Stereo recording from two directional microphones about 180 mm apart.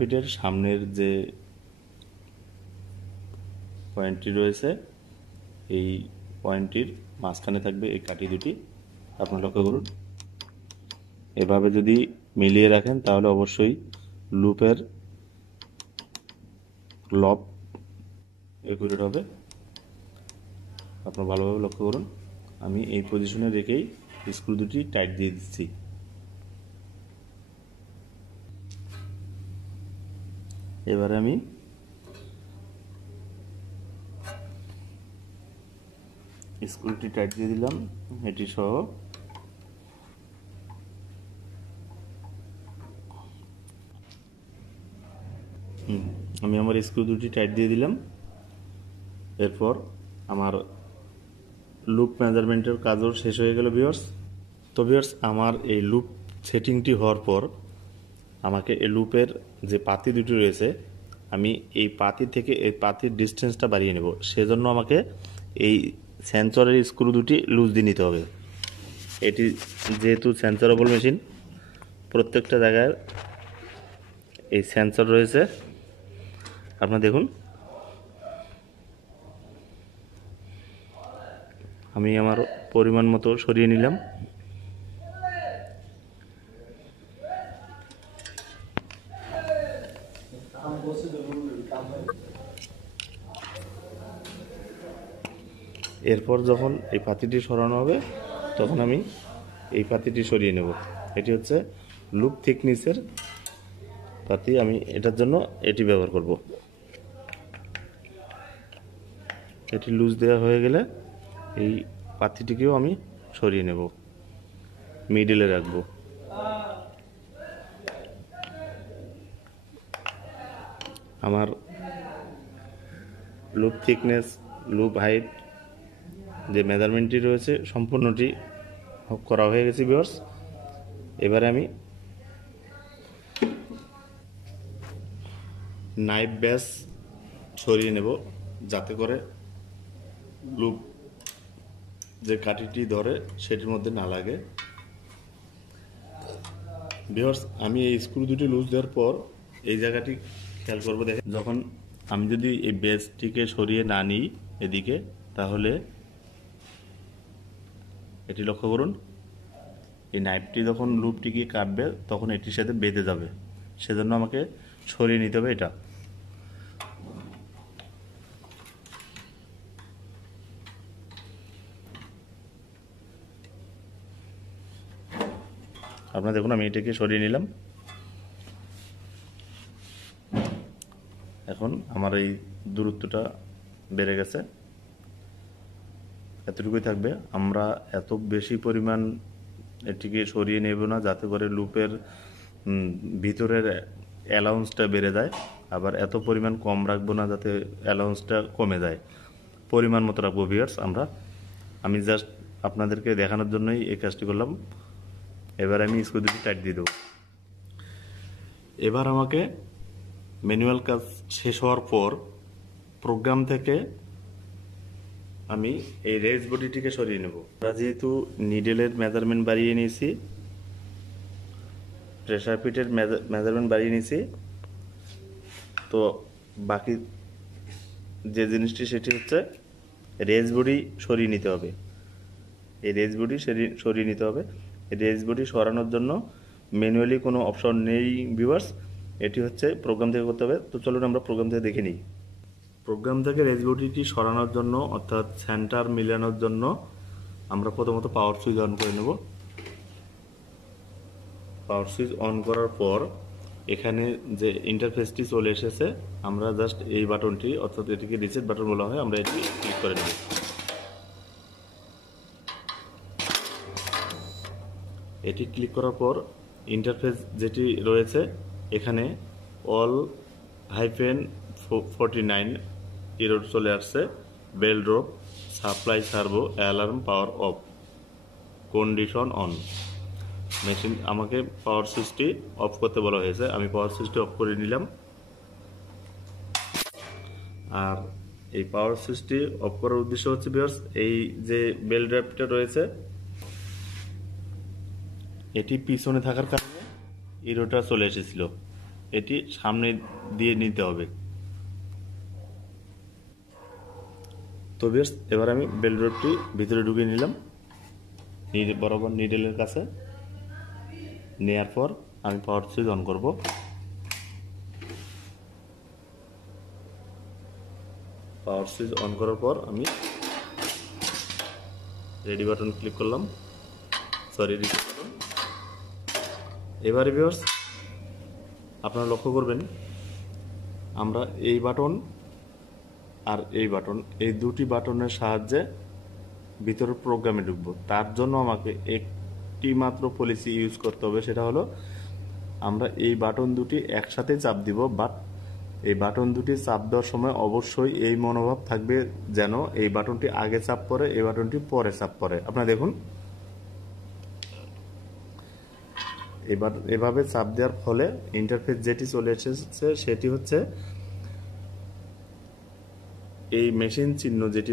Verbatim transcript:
এটার সামনের যে পয়েন্টটি রয়েছে এই পয়েন্টটির মাঝখানে থাকবে এই কাঠি দুটি। আপনারা লক্ষ্য করুন, এভাবে যদি মিলিয়ে রাখেন তাহলে অবশ্যই লুপের লব একুরেট হবে। আপনারা ভালোভাবে লক্ষ্য করুন, আমি এই পজিশনে রেখেই স্ক্রু দুটি টাইট দিয়ে দিচ্ছি। এবারে আমি স্ক্রুটি টাইট দিয়ে দিলাম এটি সহ। আমি আমার স্ক্রু দুটি টাইট দিয়ে দিলাম। এরপর আমার লুপ মেজারমেন্টের কাজও শেষ হয়ে গেল ভিউয়ার্স। তো ভিউয়ার্স, আমার এই লুপ সেটিংটি হওয়ার পর আমাকে এই লুপের যে পাতি দুটি রয়েছে আমি এই পাতি থেকে এই পাতির ডিস্টেন্সটা বাড়িয়ে নেব। সেজন্য আমাকে এই সেন্সরের স্ক্রু দুটি লুজ দিয়ে নিতে হবে। এটি যেহেতু সেন্সরেবল মেশিন, প্রত্যেকটা জায়গায় এই সেন্সর রয়েছে। আপনারা দেখুন, আমি আমার পরিমাণ মতো সরিয়ে নিলাম। এরপর যখন এই পাতিটি সরানো হবে তখন আমি এই পাতিটি সরিয়ে নেব। এটি হচ্ছে লুপ থিকনেসের পাতি, আমি এটার জন্য এটি ব্যবহার করব। এটি লুজ দেওয়া হয়ে গেলে এই পাতিটিকেও আমি সরিয়ে নেব, মিডলে রাখবো। আমার লুপ থিকনেস, লুপ হাইট যে মেজারমেন্টটি রয়েছে সম্পূর্ণটি করা হয়ে গেছে ভিউয়ার্স। এবারে আমি নাইফ ব্যাস সরিয়ে নেব, যাতে করে লুপ যে কাঠিটি ধরে সেটির মধ্যে না লাগে। ভিউয়ার্স, আমি এই স্ক্রু দুটি লুজ দেওয়ার পর এই জায়গাটি খেয়াল করবো। দেখেন, যখন আমি যদি এই বেসটিকে সরিয়ে না নিই এদিকে, তাহলে এটি লক্ষ্য করুন, এই নাইফটি যখন লুপটিকে কাটবে তখন এটির সাথে বেঁধে যাবে। সেজন্য আমাকে সরিয়ে নিতে হবে এটা। আপনারা দেখুন, আমি এটাকে সরিয়ে নিলাম। এখন আমার এই দূরত্বটা বেড়ে গেছে। এতটুকুই থাকবে। আমরা এত বেশি পরিমাণ এটিকে সরিয়ে নেব না যাতে করে লুপের ভিতরের অ্যালাউন্সটা বেড়ে যায়, আবার এত পরিমাণ কম রাখবো না যাতে অ্যালাউন্সটা কমে যায়। পরিমাণ মতো রাখবো ভিউয়ার্স আমরা। আমি জাস্ট আপনাদেরকে দেখানোর জন্যই এই কাজটি করলাম। এবার আমি স্ক্রু দুটি টাইট দিয়ে দেবো। এবার আমাকে ম্যানুয়াল কাজ শেষ হওয়ার পর প্রোগ্রাম থেকে আমি এই রেজ বডিটিকে সরিয়ে নেব। আমরা যেহেতু নিডেলের মেজারমেন্ট বাড়িয়ে নিয়েছি, প্রেসার ফিটের মেজারমেন্ট বাড়িয়ে নিয়েছি, তো বাকি যে জিনিসটি সেটি হচ্ছে রেজ বডি সরিয়ে নিতে হবে। এই রেজ বডি সরিয়ে নিতে হবে। এই রেজ বডি সরানোর জন্য ম্যানুয়ালি কোনো অপশন নেই ভিউয়ার্স, এটি হচ্ছে প্রোগ্রাম থেকে করতে হবে। তো চলুন আমরা প্রোগ্রাম থেকে দেখে নিই। প্রোগ্রাম থেকে রেজ বডিটি সরানোর জন্য অর্থাৎ সেন্টার মিলানোর জন্য আমরা প্রথমত পাওয়ার সুইচ অন করে নেব। পাওয়ার সুইচ অন করার পর এখানে যে ইন্টারফেসটি চলে এসেছে, আমরা জাস্ট এই বাটনটি অর্থাৎ এটিকে রিসেট বাটন বলা হয়, আমরা এটি ক্লিক করে নেব। এটি ক্লিক করার পর ইন্টারফেস যেটি রয়েছে এখানে all hyphen forty nine error চলে আসছে, bell drop, supply servo, alarm, power of, condition on. Machine আমাকে পাওয়ার সুইচটি অফ করতে বলা হয়েছে, আমি পাওয়ার সুইচটি অফ করে নিলাম। আর এই পাওয়ার সুইচটি অফ করার উদ্দেশ্য হচ্ছে ভিউয়ার্স, এই যে বেল ড্রপটা রয়েছে এটি পিছনে থাকার কারণে এররটা চলে এসেছিল, এটি সামনে দিয়ে নিতে হবে। তো ভিউয়ার্স এবার আমি বেল ড্রপটি ভিতরে ঢুকিয়ে নিলাম বরাবর নিডেলের কাছে। নেওয়ার পর আমি পাওয়ার সুইচ অন করব। পাওয়ার সুইচ অন করার পর আমি রেডি বাটন ক্লিক করলাম, সরি রিসেট বাটন। এবারে ভিউয়ার্স আপনারা লক্ষ্য করবেন আমরা এই বাটন আর এই বাটন, এই দুটি বাটনের সাহায্যে ভিতরের প্রোগ্রামে ঢুকবো। তার জন্য আমাকে একটি মাত্র পলিসি ইউজ করতে হবে, সেটা হলো আমরা এই বাটন দুটি একসাথে চাপ দিব, বাট এই বাটন দুটি চাপ দেওয়ার সময় অবশ্যই এই মনোভাব থাকবে যেন এই বাটনটি আগে চাপ পড়ে, এই বাটনটি পরে চাপ পড়ে। আপনারা দেখুন এবার এভাবে চাপ দেওয়ার ফলে ইন্টারফেস যেটি চলে এসেছে সেটি হচ্ছে এই মেশিন চিহ্ন যেটি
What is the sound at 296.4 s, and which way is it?
A man's voice, 35° left (ahead or behind).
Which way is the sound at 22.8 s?
30° right (ahead or behind).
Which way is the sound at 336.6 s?
25° left (ahead or behind).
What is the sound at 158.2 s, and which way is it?
Speech, 35° left (ahead or behind).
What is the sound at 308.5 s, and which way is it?
A man's voice, 40° left (ahead or behind).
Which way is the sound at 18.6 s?
30° right (ahead or behind).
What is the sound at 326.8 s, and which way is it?
A man's voice, 25° left (ahead or behind).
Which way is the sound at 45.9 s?
35° right (ahead or behind).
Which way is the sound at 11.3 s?
30° right (ahead or behind).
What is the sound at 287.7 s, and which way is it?
Speech, 30° left (ahead or behind).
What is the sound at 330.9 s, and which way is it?
A man's voice, 30° left (ahead or behind).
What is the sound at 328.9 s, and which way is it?
A man's voice, 15° left (ahead or behind).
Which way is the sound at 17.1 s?
30° right (ahead or behind).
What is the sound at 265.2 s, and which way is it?
A man's voice, 35° left (ahead or behind).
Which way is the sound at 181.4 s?
25° left (ahead or behind).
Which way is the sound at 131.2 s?
35° right (ahead or behind).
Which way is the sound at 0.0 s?
30° right (ahead or behind).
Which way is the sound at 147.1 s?
50° left (ahead or behind).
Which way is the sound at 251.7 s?
25° left (ahead or behind).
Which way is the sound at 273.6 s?
30° left (ahead or behind).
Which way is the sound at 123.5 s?
35° right (ahead or behind).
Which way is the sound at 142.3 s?
40° left (ahead or behind).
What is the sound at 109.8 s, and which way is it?
A man's voice, 40° right (ahead or behind).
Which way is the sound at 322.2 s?
30° left (ahead or behind).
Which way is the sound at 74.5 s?
55° right (ahead or behind).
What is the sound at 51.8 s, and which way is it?
A man's voice, 30° right (ahead or behind).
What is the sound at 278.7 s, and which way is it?
Speech, 30° left (ahead or behind).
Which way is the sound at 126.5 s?
35° right (ahead or behind).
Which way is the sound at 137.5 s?
40° left (ahead or behind).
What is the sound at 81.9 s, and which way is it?
Speech, 55° right (ahead or behind).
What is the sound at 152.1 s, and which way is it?
Speech, 25° left (ahead or behind).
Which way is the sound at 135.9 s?
40° left (ahead or behind).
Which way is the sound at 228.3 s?
Centre (ahead or behind).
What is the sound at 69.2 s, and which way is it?
Speech, 35° right (ahead or behind).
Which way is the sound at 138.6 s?
50° left (ahead or behind).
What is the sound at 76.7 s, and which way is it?
Speech, 60° right (ahead or behind).